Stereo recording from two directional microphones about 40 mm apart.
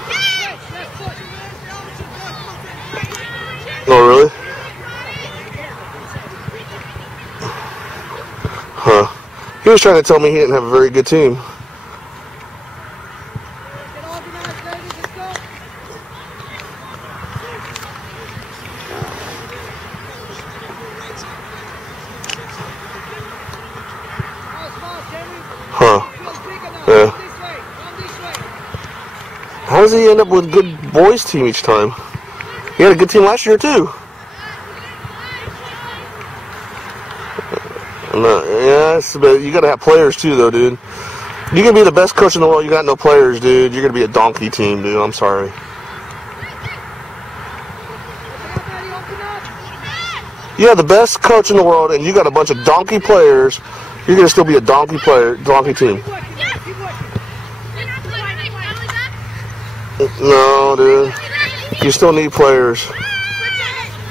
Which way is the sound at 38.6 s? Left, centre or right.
Centre.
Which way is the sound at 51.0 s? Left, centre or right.
Centre.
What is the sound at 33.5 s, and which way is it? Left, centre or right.
A man's voice, centre.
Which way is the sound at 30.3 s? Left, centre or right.
Centre.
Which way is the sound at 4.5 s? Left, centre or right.
Centre.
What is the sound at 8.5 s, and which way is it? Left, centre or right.
Dog, centre.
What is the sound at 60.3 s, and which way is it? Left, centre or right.
Speech, right.